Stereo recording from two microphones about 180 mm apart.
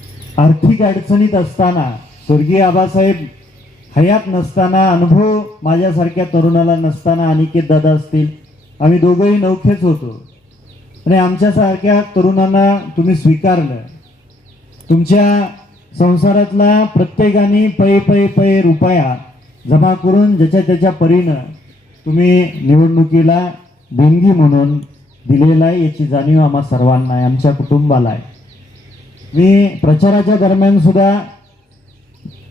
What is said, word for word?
आर्थिक अडचणीत असताना, स्वर्गीय आबासाहेब हयात नसताना, अनुभव माझ्यासारख्या तरुणाला नसताना अनिकेत दादा असतील, आम्ही दोघंही नौखेच होतो आणि आमच्यासारख्या तरुणांना तुम्ही स्वीकारलं. तुमच्या संसारातला प्रत्येकाने पै पै पै रुपया जमा करून ज्याच्या त्याच्या परीनं तुम्ही निवडणुकीला देणगी म्हणून दिलेला आहे, याची जाणीव आम्हा सर्वांना आहे, आमच्या कुटुंबाला आहे. मी प्रचाराच्या दरम्यान सुद्धा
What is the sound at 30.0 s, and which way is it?
Speech, 30° left (ahead or behind).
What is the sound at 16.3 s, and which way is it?
A man's voice, 55° left (ahead or behind).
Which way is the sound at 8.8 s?
40° left (ahead or behind).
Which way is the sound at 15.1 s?
40° left (ahead or behind).